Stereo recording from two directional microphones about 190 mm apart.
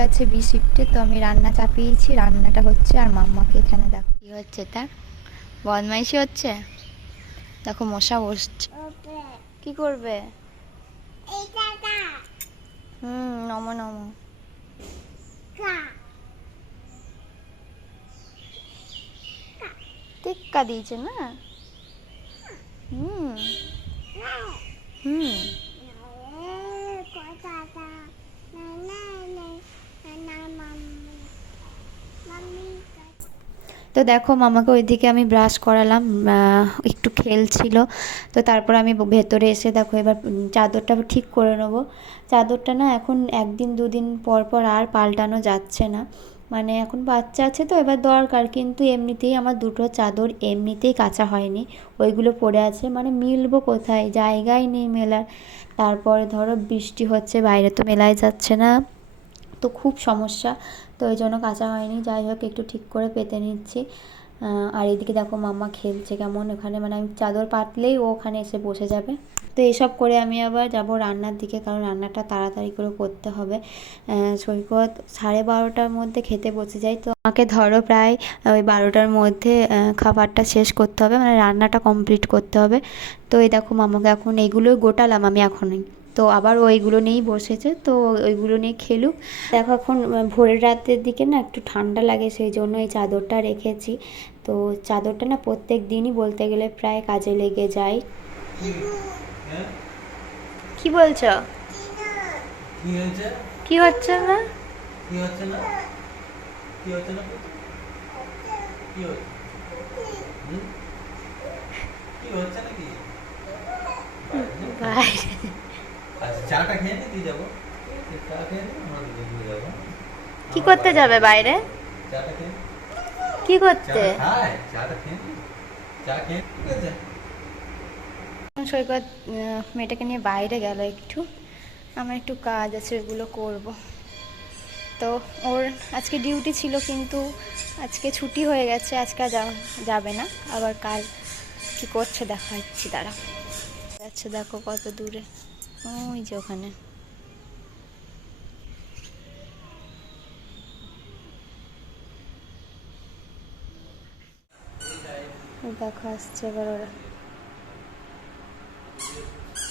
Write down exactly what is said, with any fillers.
আছে বি শিফটে, তো আমি রান্না চাপিয়েছি, রান্নাটা হচ্ছে আর মাম্মাকে এখানে দেখো কি হচ্ছে, তার বদমাইশি হচ্ছে। দেখো মশা বসছে, কি করবে? হুম নমো নমো। টিক্কা দিয়েছে না? হুম হুম তো দেখো মামাকে ওইদিকে আমি ব্রাশ করালাম, একটু খেলছিল, তো তারপর আমি ভেতরে এসে দেখো এবার চাদরটা ঠিক করে নেবো। চাদরটা না এখন একদিন দুদিন পর পর আর পাল্টানো যাচ্ছে না, মানে এখন বাচ্চা আছে তো এবার দরকার, কিন্তু এমনিতেই আমার দুটো চাদর এমনিতেই কাচা হয়নি, ওইগুলো পড়ে আছে, মানে মিলবো কোথায়, জায়গায় নেই মেলার। তারপরে ধরো বৃষ্টি হচ্ছে, বাইরে তো মেলায় যাচ্ছে না, তো খুব সমস্যা, তো ওই জন্য কাচা হয়নি। যাই হোক একটু ঠিক করে পেতে নিচ্ছি। আর এদিকে দেখো মাম্মা খেলছে কেমন ওখানে, মানে আমি চাদর পাতলেই ও ওখানে এসে বসে যাবে। তো এসব করে আমি আবার যাব রান্নার দিকে, কারণ রান্নাটা তাড়াতাড়ি করে করতে হবে। সৈকত সাড়ে বারোটার মধ্যে খেতে বসে যায়, তো আমাকে ধরো প্রায় ওই বারোটার মধ্যে খাবারটা শেষ করতে হবে, মানে রান্নাটা কমপ্লিট করতে হবে। তো এই দেখো মাম্মাকে এখন এইগুলোই গোটালাম আমি এখনই, তো আবার ওইগুলো নিয়েই বসেছে, তো ওইগুলো নিয়ে খেলুক। দেখো এখন ভোরের রাতের দিকে না একটু ঠান্ডা লাগে, সেই জন্য এই চাদরটা রেখেছি। তো চাদরটা না প্রত্যেক দিনই বলতে গেলে প্রায় কাজে লেগে যায়। কি বলছ? কি হচ্ছে না? কি হচ্ছে না? কি হচ্ছে না? কি হচ্ছে? কি হচ্ছে নাকি? ভাই চাটা খেয়ে দিয়ে যাবো, চা খেয়ে আমরা দিয়ে যাবো। কি করতে যাবে বাইরে? চাটা খেয়ে কি করতে? হ্যাঁ চাটা খেয়ে চা খেয়ে ঠিক আছে। সৈকত মেয়েটাকে নিয়ে বাইরে গেল একটু, আমার একটু কাজ আছে ওগুলো করব। তো ওর আজকে ডিউটি ছিল, কিন্তু আজকে ছুটি হয়ে গেছে, আজকে যাবে না, আবার কাল কি করছে দেখাচ্ছি, দাঁড়া যাচ্ছে দেখো কত দূরে, ওই যে ওখানে। দেখো আসছে এবার ওরা।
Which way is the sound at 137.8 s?
10° left (ahead or behind).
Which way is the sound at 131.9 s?
10° left (ahead or behind).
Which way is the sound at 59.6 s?
25° right (ahead or behind).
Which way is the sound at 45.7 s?
35° right (ahead or behind).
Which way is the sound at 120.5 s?
10° left (ahead or behind).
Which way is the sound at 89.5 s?
25° right (ahead or behind).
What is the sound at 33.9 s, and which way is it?
A woman's voice, 45° right (ahead or behind).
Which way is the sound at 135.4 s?
5° left (ahead or behind).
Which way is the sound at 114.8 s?
10° left (ahead or behind).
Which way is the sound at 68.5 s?
25° right (ahead or behind).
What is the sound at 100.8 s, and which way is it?
A woman's voice, centre (ahead or behind).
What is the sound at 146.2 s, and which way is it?
Speech, 5° right (ahead or behind).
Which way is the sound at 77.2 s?
55° right (ahead or behind).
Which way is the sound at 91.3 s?
25° right (ahead or behind).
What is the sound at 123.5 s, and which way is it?
A woman's voice, 10° left (ahead or behind).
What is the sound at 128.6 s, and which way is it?
A woman's voice, 5° left (ahead or behind).